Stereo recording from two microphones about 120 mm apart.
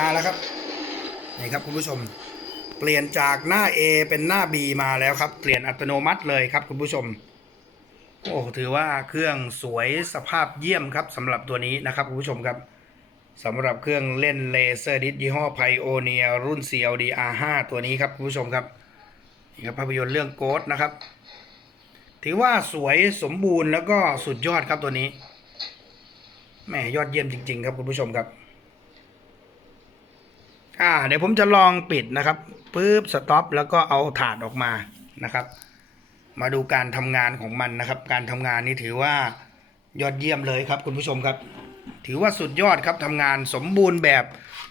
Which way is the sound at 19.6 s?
15° right (ahead or behind).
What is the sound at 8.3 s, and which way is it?
Speech, 20° right (ahead or behind).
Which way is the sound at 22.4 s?
20° right (ahead or behind).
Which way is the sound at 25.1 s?
45° right (ahead or behind).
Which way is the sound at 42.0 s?
20° right (ahead or behind).